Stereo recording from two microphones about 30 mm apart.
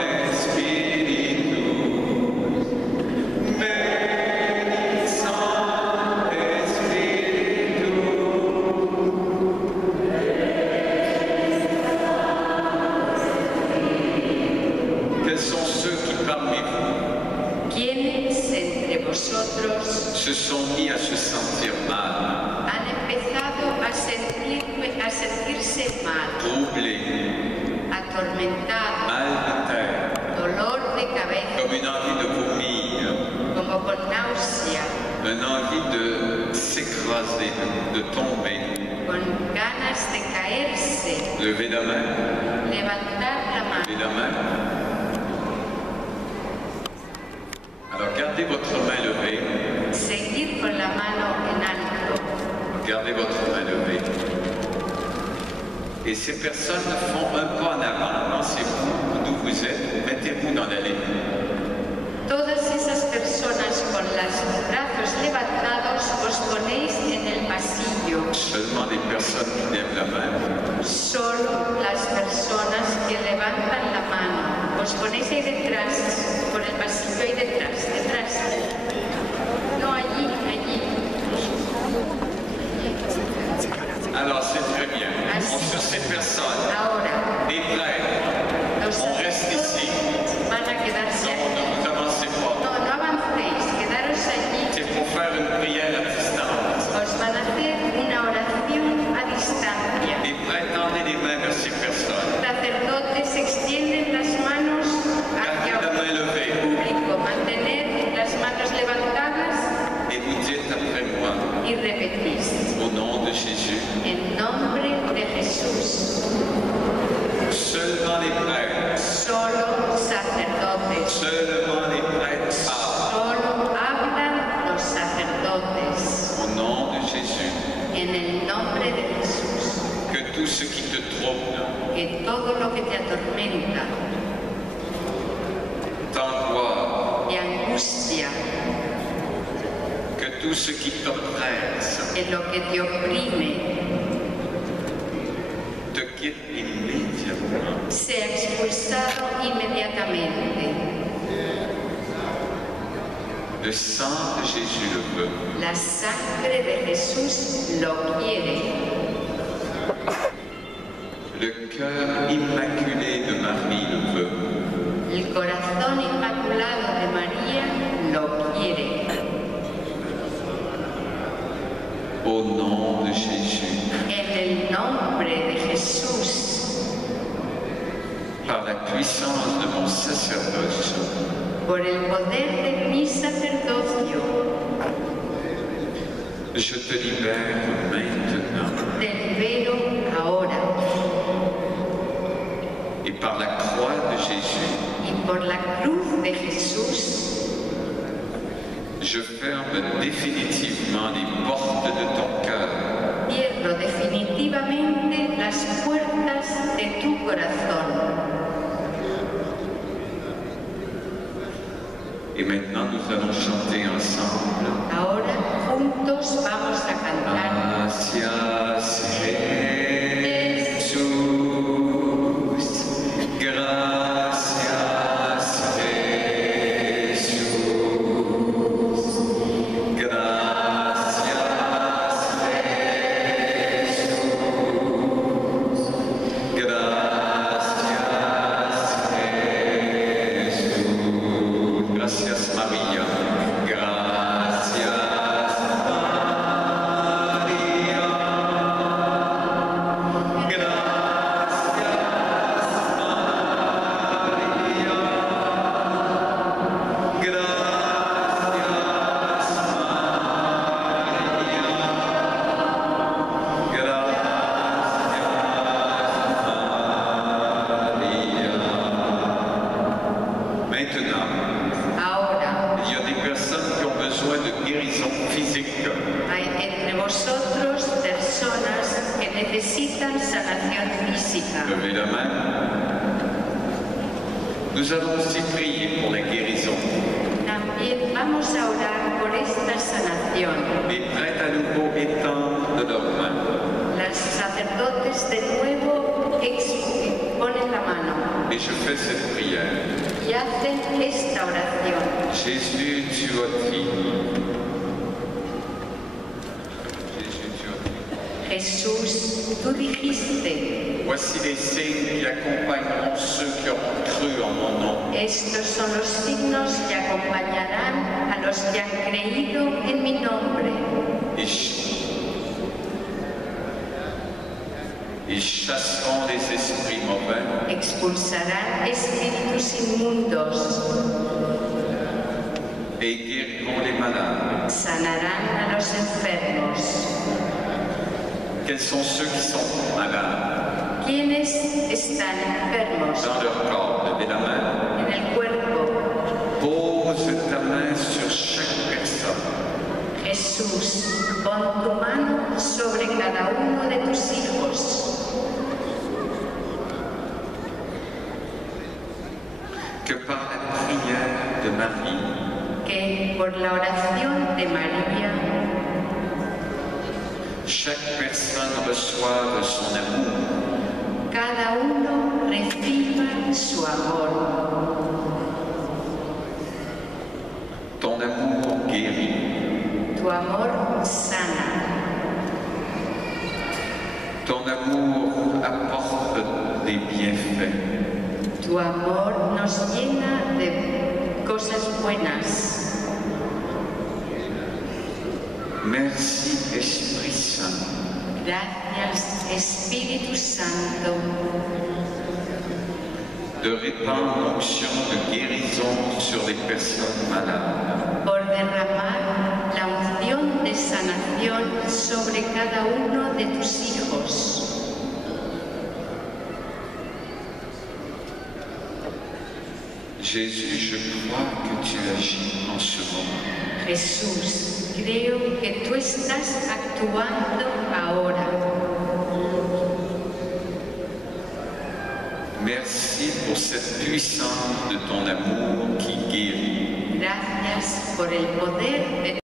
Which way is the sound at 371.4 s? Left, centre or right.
Right.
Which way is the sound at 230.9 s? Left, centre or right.
Centre.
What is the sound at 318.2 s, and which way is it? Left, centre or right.
A man's voice, centre.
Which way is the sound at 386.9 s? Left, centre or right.
Right.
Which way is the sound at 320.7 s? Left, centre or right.
Centre.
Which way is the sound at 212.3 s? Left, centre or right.
Centre.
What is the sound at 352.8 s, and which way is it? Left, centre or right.
A man's voice, centre.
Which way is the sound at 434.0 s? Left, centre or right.
Centre.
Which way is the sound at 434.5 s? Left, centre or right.
Centre.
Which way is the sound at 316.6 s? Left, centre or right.
Centre.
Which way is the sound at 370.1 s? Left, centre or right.
Centre.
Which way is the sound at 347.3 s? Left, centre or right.
Centre.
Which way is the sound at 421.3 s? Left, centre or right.
Centre.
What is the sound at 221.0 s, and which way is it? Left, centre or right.
Music, centre.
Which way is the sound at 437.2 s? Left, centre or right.
Centre.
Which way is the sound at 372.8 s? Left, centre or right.
Centre.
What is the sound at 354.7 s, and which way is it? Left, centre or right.
A man's voice, right.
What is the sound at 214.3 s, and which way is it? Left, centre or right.
Speech, centre.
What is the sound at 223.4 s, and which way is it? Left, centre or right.
Mantra, right.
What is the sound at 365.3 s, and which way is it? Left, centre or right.
Music, centre.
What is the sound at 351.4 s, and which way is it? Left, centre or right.
A man's voice, centre.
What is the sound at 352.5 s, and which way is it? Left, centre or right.
A man's voice, right.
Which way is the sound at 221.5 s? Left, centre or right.
Centre.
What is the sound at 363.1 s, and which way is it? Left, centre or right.
A man's voice, centre.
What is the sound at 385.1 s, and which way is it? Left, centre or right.
A man's voice, centre.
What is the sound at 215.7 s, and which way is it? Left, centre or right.
A man's voice, right.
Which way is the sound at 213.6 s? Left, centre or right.
Centre.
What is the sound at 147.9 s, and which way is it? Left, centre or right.
A woman's voice, centre.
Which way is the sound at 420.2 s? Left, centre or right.
Right.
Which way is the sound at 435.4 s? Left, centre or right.
Centre.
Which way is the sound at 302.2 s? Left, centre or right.
Right.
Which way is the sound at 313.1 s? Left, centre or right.
Right.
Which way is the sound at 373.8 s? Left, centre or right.
Centre.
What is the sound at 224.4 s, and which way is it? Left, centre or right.
Music, centre.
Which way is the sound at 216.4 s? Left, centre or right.
Centre.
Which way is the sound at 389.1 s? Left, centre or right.
Centre.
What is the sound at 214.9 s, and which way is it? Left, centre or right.
A man's voice, centre.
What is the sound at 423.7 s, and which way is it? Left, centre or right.
A woman's voice, centre.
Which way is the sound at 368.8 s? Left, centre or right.
Centre.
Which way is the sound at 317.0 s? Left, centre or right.
Centre.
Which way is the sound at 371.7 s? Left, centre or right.
Centre.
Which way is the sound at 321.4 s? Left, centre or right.
Right.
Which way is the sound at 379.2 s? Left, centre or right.
Centre.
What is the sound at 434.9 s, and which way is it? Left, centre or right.
A woman's voice, centre.